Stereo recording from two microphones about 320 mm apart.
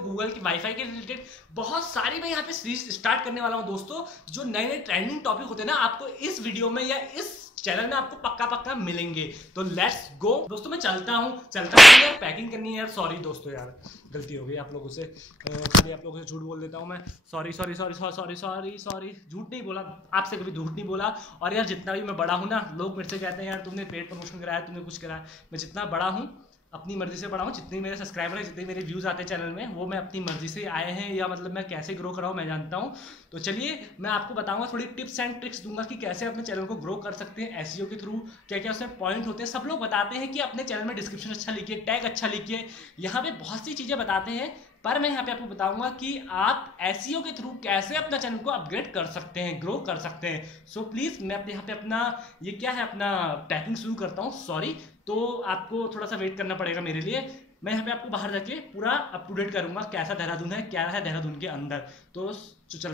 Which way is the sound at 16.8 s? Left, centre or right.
Centre.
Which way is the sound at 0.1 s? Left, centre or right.
Centre.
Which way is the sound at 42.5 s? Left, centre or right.
Centre.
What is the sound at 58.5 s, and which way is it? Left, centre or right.
A woman's voice, centre.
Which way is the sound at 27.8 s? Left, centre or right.
Centre.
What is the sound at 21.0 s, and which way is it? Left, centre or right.
A man's voice, centre.